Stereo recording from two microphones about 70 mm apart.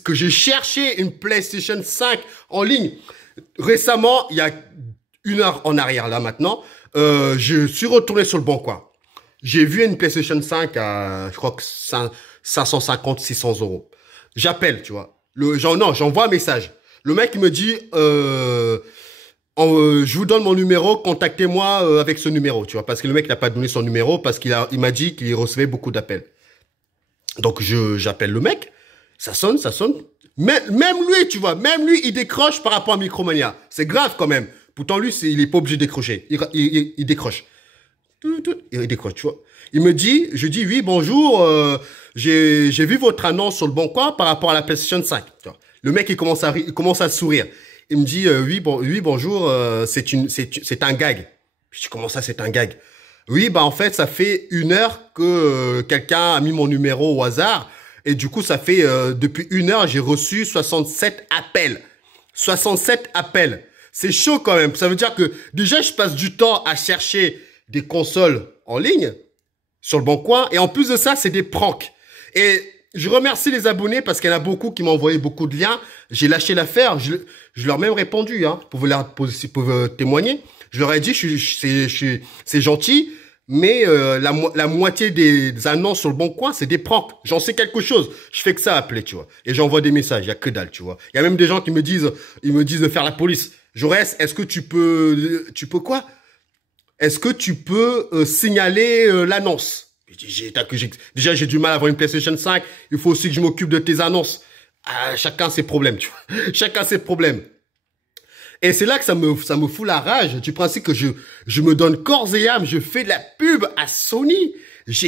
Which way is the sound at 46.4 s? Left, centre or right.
Left.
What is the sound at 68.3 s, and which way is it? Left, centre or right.
Speech, left.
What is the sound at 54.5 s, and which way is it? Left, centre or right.
Speech, left.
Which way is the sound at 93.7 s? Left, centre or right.
Left.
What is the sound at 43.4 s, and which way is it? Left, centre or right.
Speech, left.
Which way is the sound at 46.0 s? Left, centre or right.
Left.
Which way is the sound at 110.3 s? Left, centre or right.
Left.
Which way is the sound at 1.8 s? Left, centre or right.
Left.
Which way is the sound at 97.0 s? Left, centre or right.
Left.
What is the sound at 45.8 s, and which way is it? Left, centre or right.
Speech, left.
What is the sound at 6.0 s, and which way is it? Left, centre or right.
A man's voice, left.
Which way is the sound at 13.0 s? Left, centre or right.
Left.